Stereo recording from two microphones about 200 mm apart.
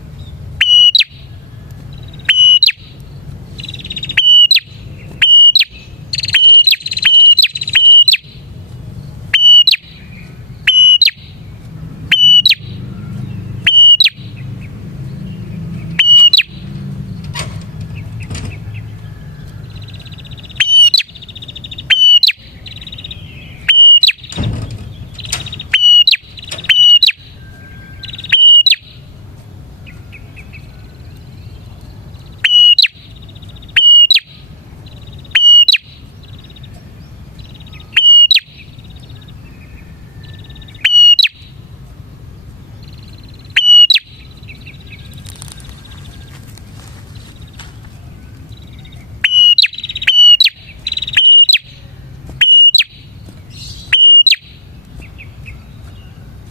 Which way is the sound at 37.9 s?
5° left (ahead or behind).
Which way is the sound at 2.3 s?
5° right (ahead or behind).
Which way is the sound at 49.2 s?
5° right (ahead or behind).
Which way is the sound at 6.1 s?
45° left (ahead or behind).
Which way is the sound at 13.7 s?
5° left (ahead or behind).